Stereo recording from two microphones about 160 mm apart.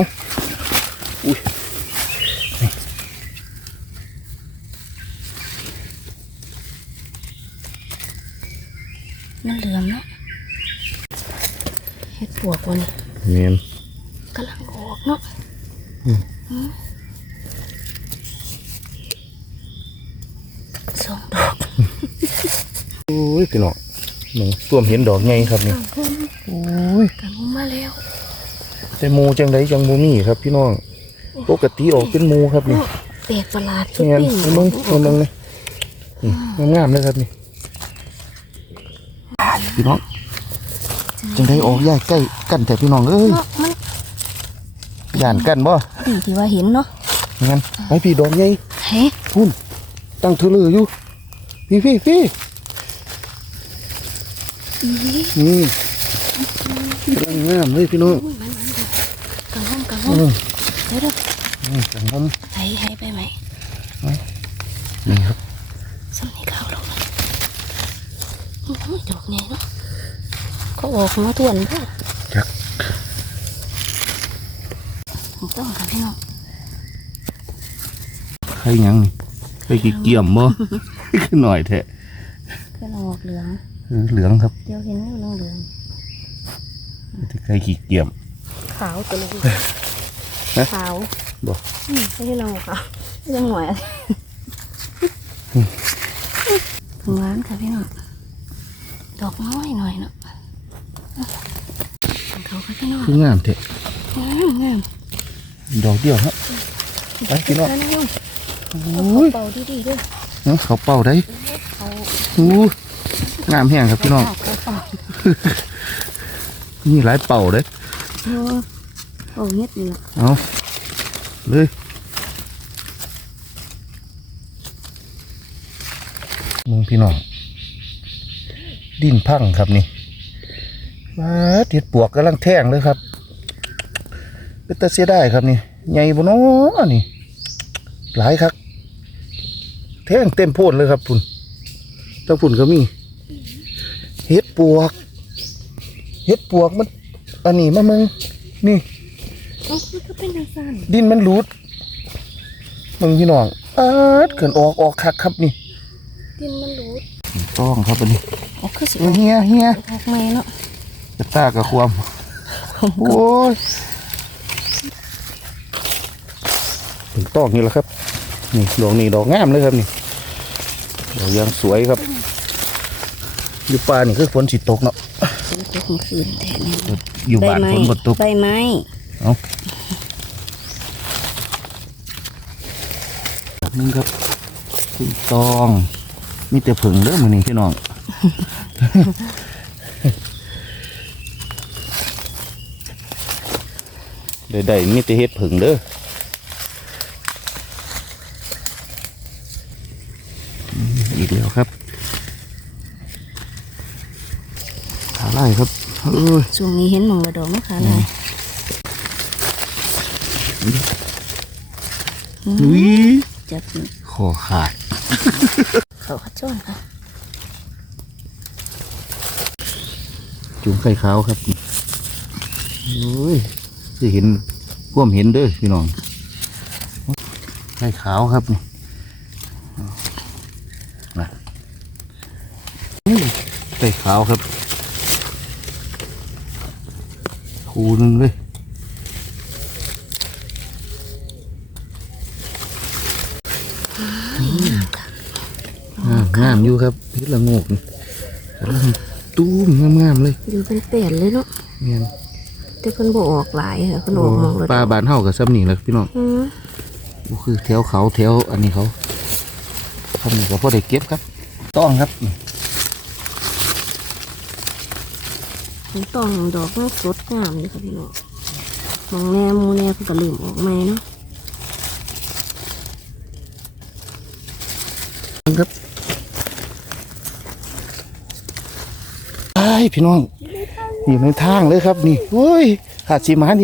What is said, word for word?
อุ้ยมันเหลือมเนาะเห็ดปวกวันนี้เนียนกำลังออกเนาะสองดอกโอ้ยพี่น้องหนูตัวเห็นดอกไงครับนี่โอ้ยกันมูมาแล้วแต่มูจังไดจังมูมี่ครับพี่น้องปกติออกเป็นมูครับนี่แปลกประหลาดสุดนี่มึงมึงเลยงามเลยครับนี่พี่น้องจังได้ออกย่าใกล้กันแต่พี่น้องเอ้ยย่านกันบ่ดีที่ว่าเห็นเนาะงั้นไปพี่ดอกไงเฮ้พุ่นตั้งเธอเลยอยู่พี่พี่พี่นี่กำลังงามเลยพี่น้องกังห้องกังห้องเดี๋ยวเดี๋ยวกังห้องให้ให้ไปไหมนี่ครับสัมนี่ข้าวลงดอกไงเนาะเขาออกมาทวนด้วยจักต้องกันพี่น้องใครยังใครกี่เกี่ยมบ่ขึ้นหน่อยเถอะแค่ออกเหลืองเหลืองครับเดี๋ยวเห็นเหลืองเหลืองใครกี่เกี่ยมขาวตัวเล็กขาวบ่ไม่ใช่เราค่ะยังหน่อยถึงร้านค่ะพี่น้องดอกน้อยหน่อยเนาะเขาก็พี่น้องคืองามเถอะงามดอกเดียวครับไปพี่น้องเขาเป่าดีๆด้วยเขาเป่าได้โอ้งามแห้งครับพี่น้องนี่หลายเป่าเลยเอาเงี้ยนี่เอาเลยมึงพี่น้องดินพังครับนี่ว้าเห็ดปวกกำลังแท่งเลยครับเป็นตะเสียได้ครับนี่ใหญ่บ่น้อนี่หลายครับแท่งเต็มโพดเลยครับพุ่นตั้งพุ่นก็มีเห็ดปวกเห็ดปวกมันอันนี้มามึงนี่ดินมันรูดมึงพี่น้องอาดเกินออกออกคักครับนี่ดินมันรูดต้องครับอันนี้ออกคือสิเฮียเฮียออกไม่เนาะจะตากับความโอ้ยถึงต้องนี่แหละครับนี่ดอกนี่ดอกงามเลยครับนี่ดอกยังสวยครับอยู่ป่านี่คือฝนสิตกเนาะฝนตกเมื่อคืนแท้นี่อยู่บ้านฝนบ่ตกใบไม้เอาแบบนึงครับถึงต้องมีแต่ผึ่งเด้อมื้อนี้พี่น้องได้ๆมีแต่เฮ็ดผึ่งเด้ออีกแล้วครับขาไล่ครับเออช่วงนี้เห็นมองกระดองนะขาไล่อุ้ยจับคอขาดเขาขัดจ้อนค่ะจุ่มไข่ขาวครับโอ้ยจะเห็นพวกเห็นเด้อพี่น้องไข่ขาวครับนะไข่ขาวครับคูนึงเลยงามอยู่ครับพิษละโงกตู้มงามๆเลยอยู่เป็นแปดเลยเนาะเนี่ยแต่คนบอกออกหลายค่ะคนออกมองเลยปลาบานเท่ากับซ้ำนี่เลยพี่น้องก็คือแถวเขาแถวอันนี้เขาทำกับพ่อได้เก็บครับต้องครับต้องดอกน่าสดงามเลยค่ะพี่น้องมองแนวมูแนวก็ลืมออกมาเนาะครับไอ้พี่น้องอยู่ในทางเลยครับนี่โอ้ยขาดสีมัน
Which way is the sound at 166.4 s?
15° right (ahead or behind).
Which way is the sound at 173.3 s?
15° left (ahead or behind).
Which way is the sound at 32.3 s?
5° right (ahead or behind).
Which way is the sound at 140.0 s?
15° left (ahead or behind).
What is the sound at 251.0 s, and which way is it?
Speech, 10° right (ahead or behind).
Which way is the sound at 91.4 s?
15° right (ahead or behind).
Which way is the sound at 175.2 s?
10° left (ahead or behind).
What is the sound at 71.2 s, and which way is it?
Speech, 30° right (ahead or behind).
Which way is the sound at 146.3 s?
10° left (ahead or behind).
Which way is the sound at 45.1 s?
15° left (ahead or behind).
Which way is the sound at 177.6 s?
45° left (ahead or behind).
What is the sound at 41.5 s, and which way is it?
Speech, 10° left (ahead or behind).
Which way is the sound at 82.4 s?
5° right (ahead or behind).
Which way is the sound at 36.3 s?
20° left (ahead or behind).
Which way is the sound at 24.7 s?
5° left (ahead or behind).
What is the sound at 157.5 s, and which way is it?
Speech, 5° right (ahead or behind).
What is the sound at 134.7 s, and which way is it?
Speech, 15° left (ahead or behind).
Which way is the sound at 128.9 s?
15° left (ahead or behind).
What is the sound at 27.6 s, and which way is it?
Speech, 5° right (ahead or behind).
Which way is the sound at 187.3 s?
10° left (ahead or behind).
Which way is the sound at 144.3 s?
20° left (ahead or behind).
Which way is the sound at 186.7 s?
5° right (ahead or behind).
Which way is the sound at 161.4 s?
15° right (ahead or behind).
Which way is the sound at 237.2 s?
15° left (ahead or behind).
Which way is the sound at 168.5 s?
10° right (ahead or behind).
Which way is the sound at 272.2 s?
20° left (ahead or behind).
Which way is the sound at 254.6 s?
5° left (ahead or behind).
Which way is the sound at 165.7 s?
40° right (ahead or behind).